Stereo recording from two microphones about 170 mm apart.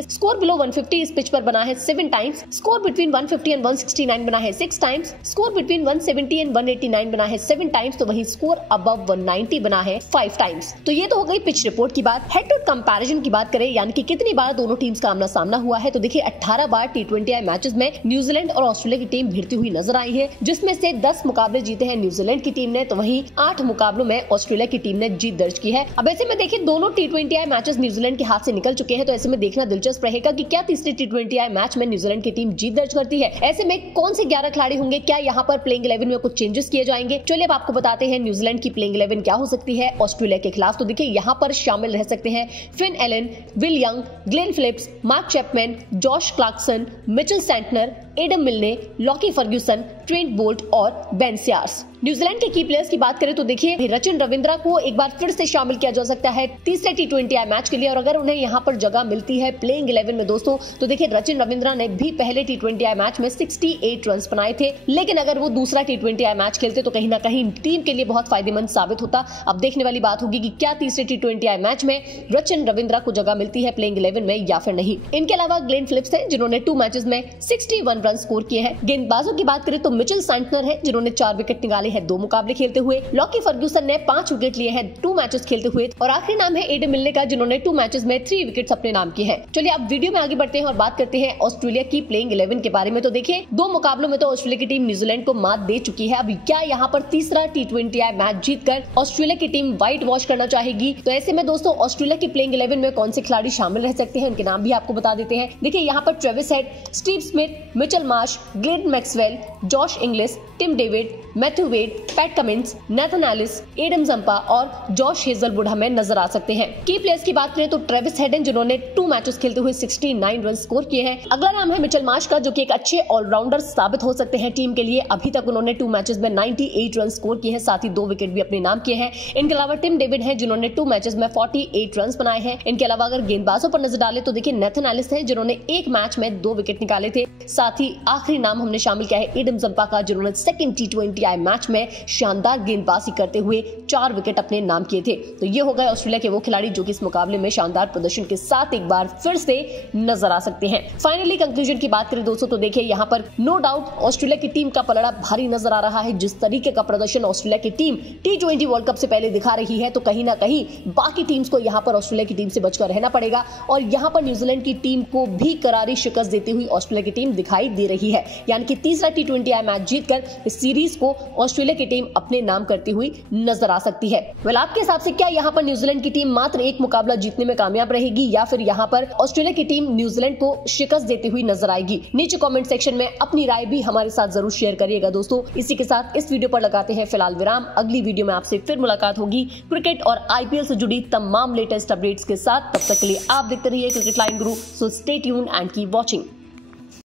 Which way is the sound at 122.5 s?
40° right (ahead or behind).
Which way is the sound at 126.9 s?
25° right (ahead or behind).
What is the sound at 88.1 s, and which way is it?
A woman's voice, 55° right (ahead or behind).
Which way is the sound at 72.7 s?
50° right (ahead or behind).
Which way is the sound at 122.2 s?
20° right (ahead or behind).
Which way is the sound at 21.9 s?
45° right (ahead or behind).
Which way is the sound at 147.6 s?
50° right (ahead or behind).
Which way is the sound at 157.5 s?
45° right (ahead or behind).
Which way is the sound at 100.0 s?
30° right (ahead or behind).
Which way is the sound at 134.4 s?
45° right (ahead or behind).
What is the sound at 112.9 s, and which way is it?
A woman's voice, 20° right (ahead or behind).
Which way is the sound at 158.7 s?
20° right (ahead or behind).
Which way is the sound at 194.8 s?
45° right (ahead or behind).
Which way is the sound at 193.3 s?
20° right (ahead or behind).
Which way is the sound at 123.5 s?
15° right (ahead or behind).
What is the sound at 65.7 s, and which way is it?
A woman's voice, 50° right (ahead or behind).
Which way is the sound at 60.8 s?
50° right (ahead or behind).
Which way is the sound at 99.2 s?
55° right (ahead or behind).